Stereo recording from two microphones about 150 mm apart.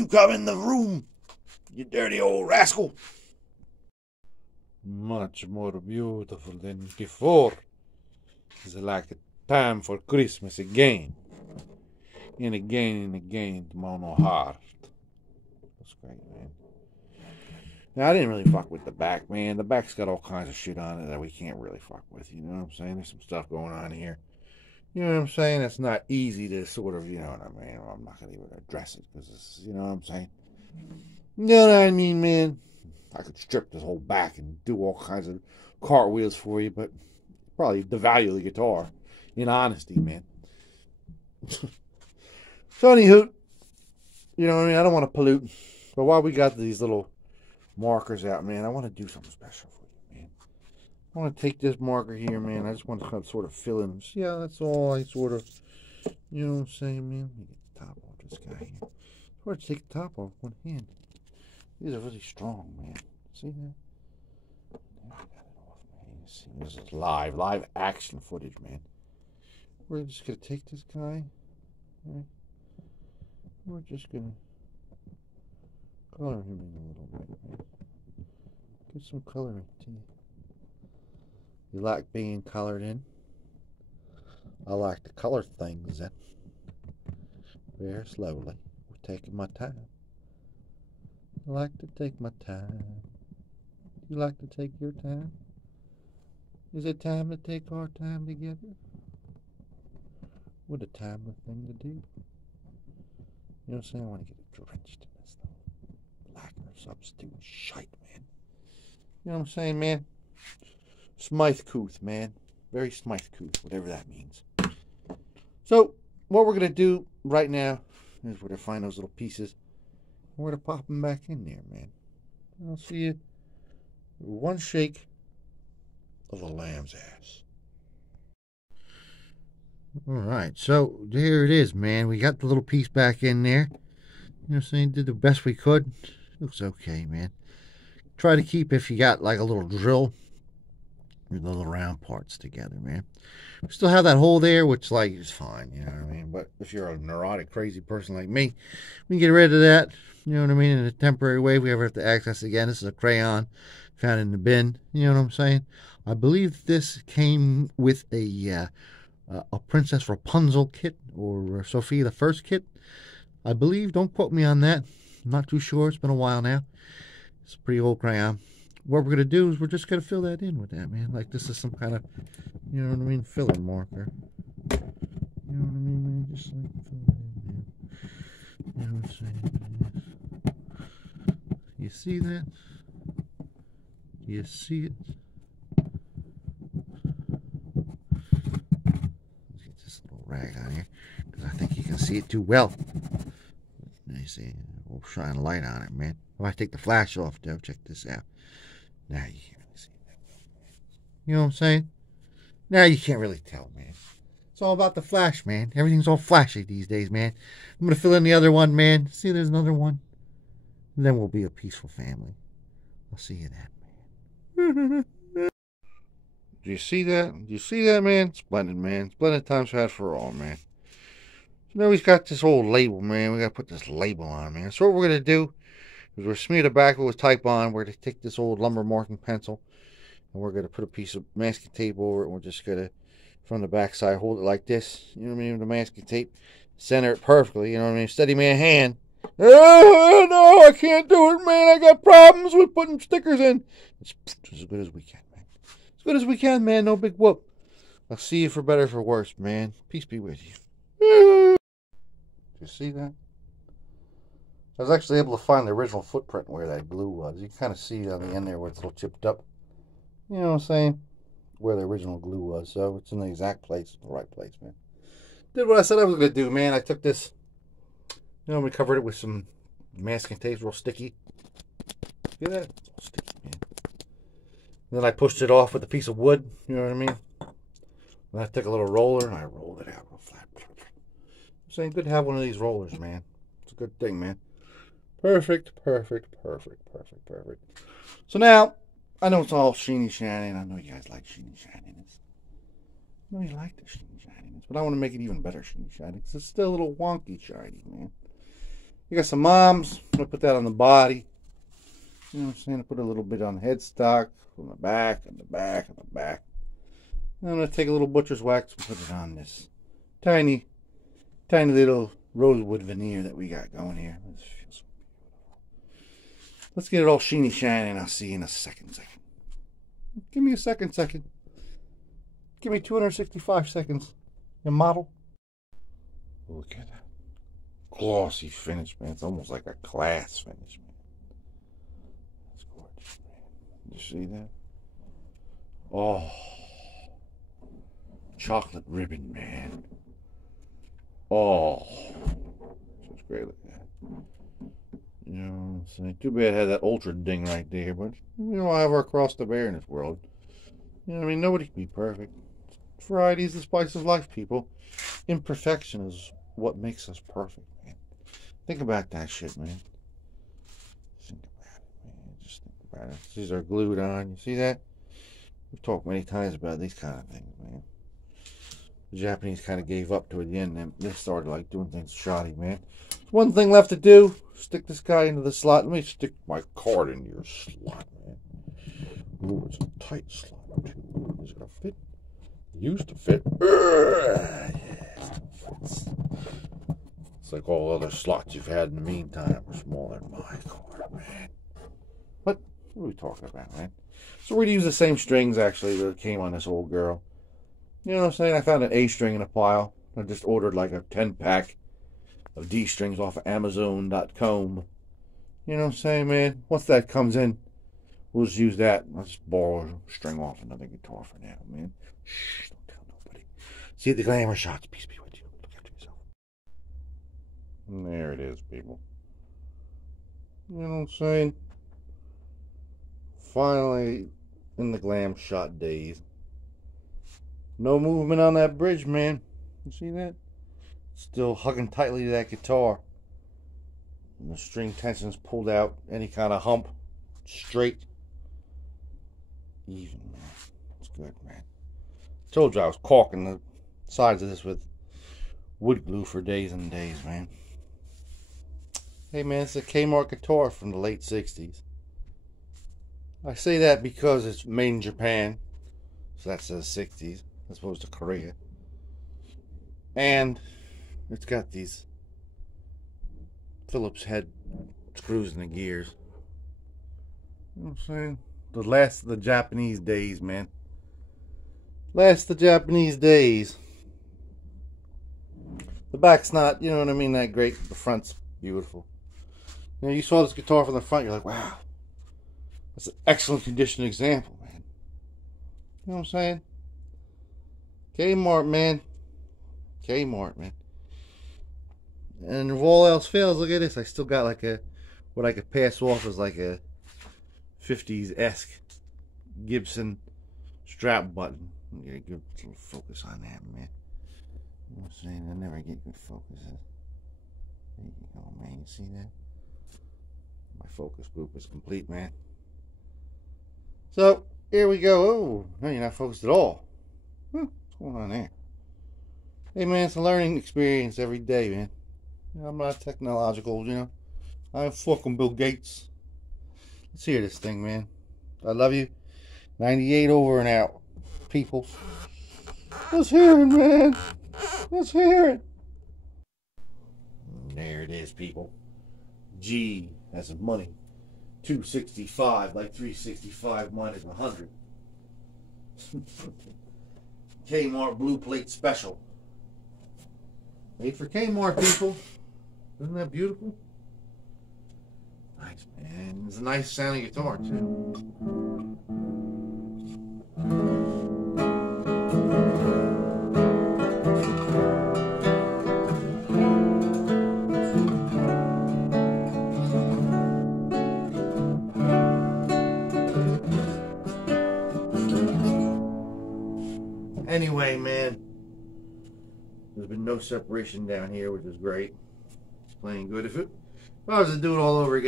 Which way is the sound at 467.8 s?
10° left (ahead or behind).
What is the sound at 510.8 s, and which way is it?
Speech, 25° right (ahead or behind).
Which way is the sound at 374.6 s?
10° left (ahead or behind).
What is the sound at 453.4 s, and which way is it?
Speech, centre (ahead or behind).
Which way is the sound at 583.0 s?
5° left (ahead or behind).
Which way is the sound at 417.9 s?
15° right (ahead or behind).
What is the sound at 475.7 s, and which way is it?
Speech, 15° left (ahead or behind).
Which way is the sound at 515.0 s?
5° right (ahead or behind).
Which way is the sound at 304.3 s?
15° left (ahead or behind).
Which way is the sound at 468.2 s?
10° left (ahead or behind).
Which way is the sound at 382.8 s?
10° left (ahead or behind).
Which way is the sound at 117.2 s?
5° left (ahead or behind).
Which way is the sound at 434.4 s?
15° right (ahead or behind).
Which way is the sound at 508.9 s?
30° right (ahead or behind).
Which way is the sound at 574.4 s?
10° left (ahead or behind).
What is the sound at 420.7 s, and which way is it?
Speech, 10° right (ahead or behind).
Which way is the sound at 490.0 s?
5° left (ahead or behind).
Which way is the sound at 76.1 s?
10° left (ahead or behind).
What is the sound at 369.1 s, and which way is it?
Speech, 5° left (ahead or behind).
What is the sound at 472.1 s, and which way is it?
Speech, 10° left (ahead or behind).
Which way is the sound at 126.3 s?
5° left (ahead or behind).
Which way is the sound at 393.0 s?
15° left (ahead or behind).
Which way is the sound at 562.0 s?
15° left (ahead or behind).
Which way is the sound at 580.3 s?
15° left (ahead or behind).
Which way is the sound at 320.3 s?
10° left (ahead or behind).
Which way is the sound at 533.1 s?
5° right (ahead or behind).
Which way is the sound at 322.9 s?
5° left (ahead or behind).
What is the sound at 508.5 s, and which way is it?
Speech, 10° right (ahead or behind).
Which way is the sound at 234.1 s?
Centre (ahead or behind).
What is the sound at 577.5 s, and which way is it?
Music, 15° left (ahead or behind).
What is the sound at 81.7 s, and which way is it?
Speech, 5° left (ahead or behind).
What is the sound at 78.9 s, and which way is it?
Speech, 5° left (ahead or behind).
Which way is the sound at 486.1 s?
5° left (ahead or behind).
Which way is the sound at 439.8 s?
5° right (ahead or behind).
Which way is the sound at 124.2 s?
5° left (ahead or behind).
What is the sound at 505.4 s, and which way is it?
Speech, 10° right (ahead or behind).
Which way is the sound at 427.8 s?
15° right (ahead or behind).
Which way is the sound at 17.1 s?
10° left (ahead or behind).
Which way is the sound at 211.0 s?
10° left (ahead or behind).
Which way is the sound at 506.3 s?
30° right (ahead or behind).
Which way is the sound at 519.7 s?
5° left (ahead or behind).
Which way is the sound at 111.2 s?
5° left (ahead or behind).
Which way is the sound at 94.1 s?
5° left (ahead or behind).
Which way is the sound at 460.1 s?
5° left (ahead or behind).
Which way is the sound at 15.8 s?
5° left (ahead or behind).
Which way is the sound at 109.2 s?
10° left (ahead or behind).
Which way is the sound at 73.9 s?
5° left (ahead or behind).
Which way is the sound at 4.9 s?
5° left (ahead or behind).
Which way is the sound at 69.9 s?
5° left (ahead or behind).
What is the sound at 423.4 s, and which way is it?
Speech, 15° right (ahead or behind).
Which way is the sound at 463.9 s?
10° left (ahead or behind).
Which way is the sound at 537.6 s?
30° left (ahead or behind).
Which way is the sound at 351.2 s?
5° left (ahead or behind).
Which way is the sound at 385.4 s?
10° left (ahead or behind).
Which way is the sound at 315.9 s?
10° left (ahead or behind).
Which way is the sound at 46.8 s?
10° left (ahead or behind).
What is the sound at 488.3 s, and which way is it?
Speech, 5° left (ahead or behind).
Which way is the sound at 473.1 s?
20° right (ahead or behind).